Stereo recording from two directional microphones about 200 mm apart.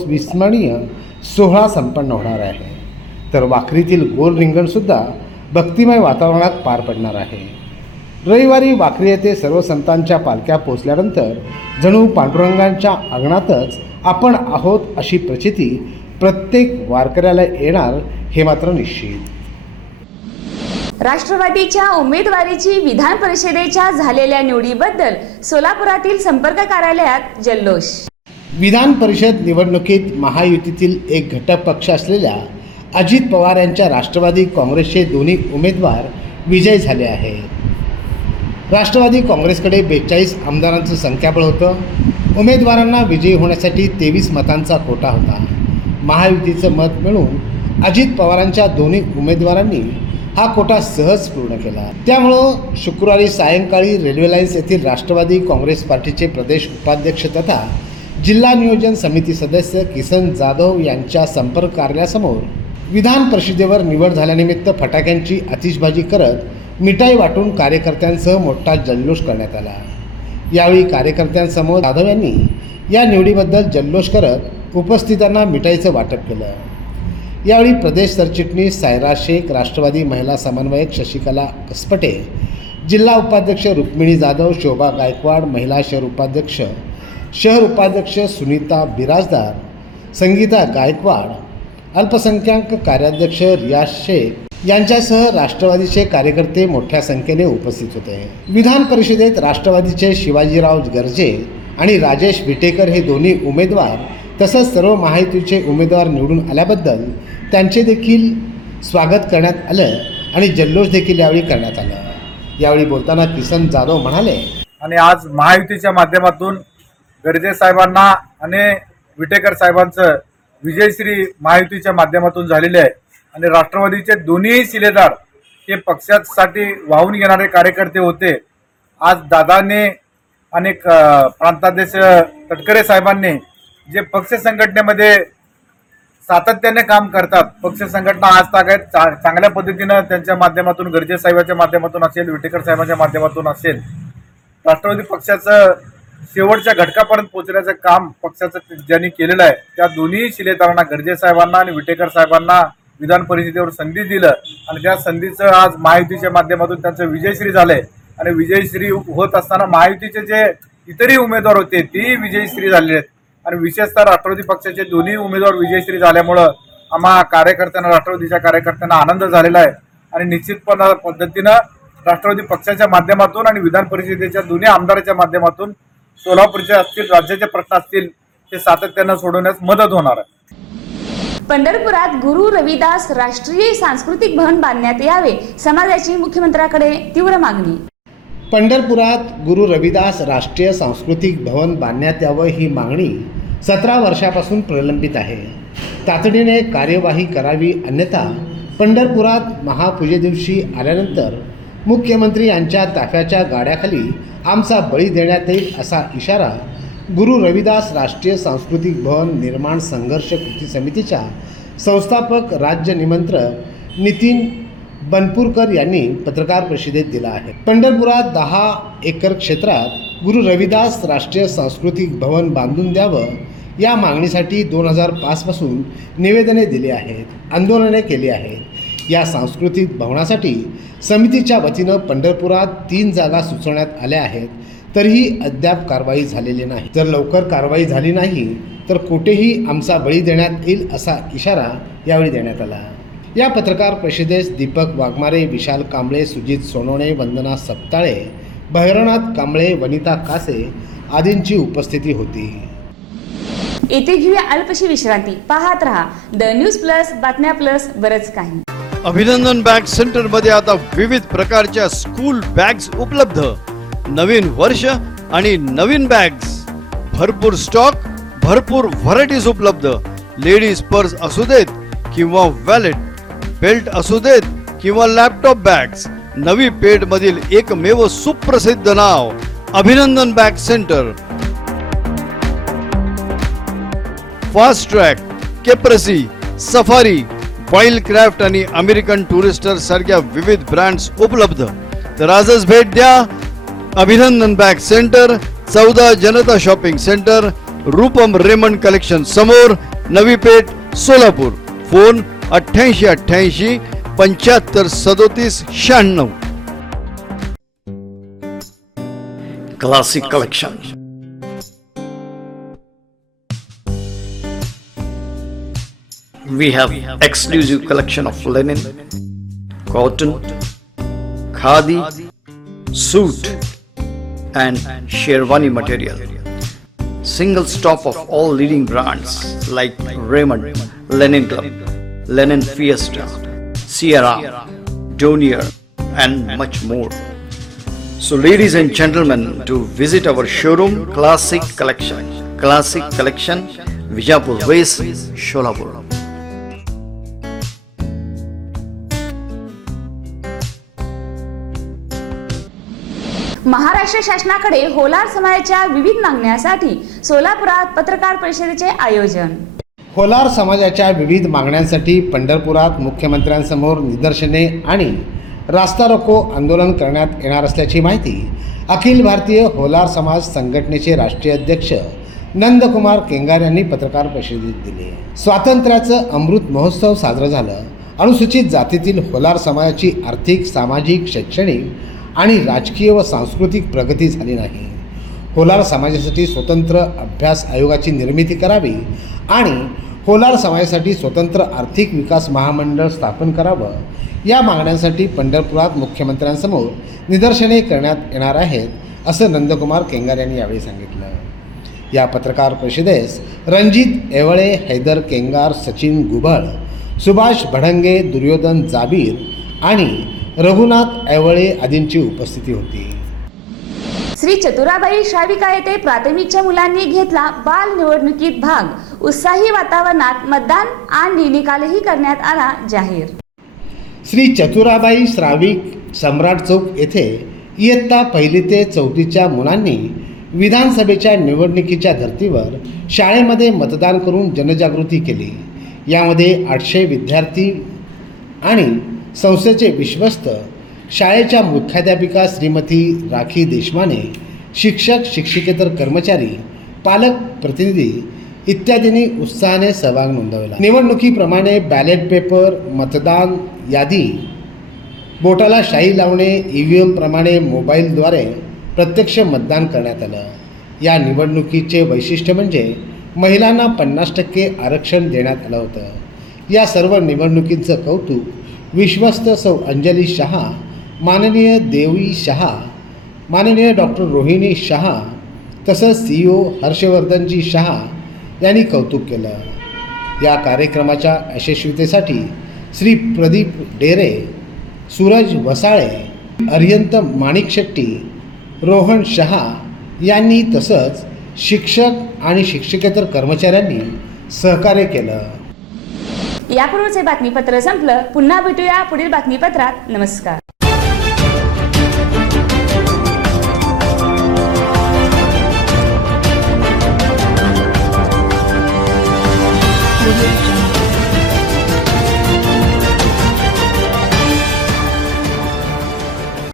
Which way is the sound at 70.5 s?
40° left (ahead or behind).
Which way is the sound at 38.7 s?
40° left (ahead or behind).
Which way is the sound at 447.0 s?
40° left (ahead or behind).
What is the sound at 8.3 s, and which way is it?
A man's voice, 30° left (ahead or behind).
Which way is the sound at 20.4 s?
Centre (ahead or behind).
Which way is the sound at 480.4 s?
40° left (ahead or behind).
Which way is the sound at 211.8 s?
40° left (ahead or behind).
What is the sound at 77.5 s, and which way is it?
A man's voice, 40° left (ahead or behind).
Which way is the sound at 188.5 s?
40° left (ahead or behind).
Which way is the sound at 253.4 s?
Centre (ahead or behind).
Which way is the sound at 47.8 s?
40° left (ahead or behind).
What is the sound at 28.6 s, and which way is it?
A man's voice, 40° left (ahead or behind).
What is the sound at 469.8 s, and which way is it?
Speech, 40° left (ahead or behind).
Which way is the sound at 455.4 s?
40° left (ahead or behind).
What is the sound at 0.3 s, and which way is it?
A man's voice, 30° left (ahead or behind).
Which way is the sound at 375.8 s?
35° left (ahead or behind).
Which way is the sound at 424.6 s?
35° left (ahead or behind).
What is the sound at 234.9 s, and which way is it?
A man's voice, 40° left (ahead or behind).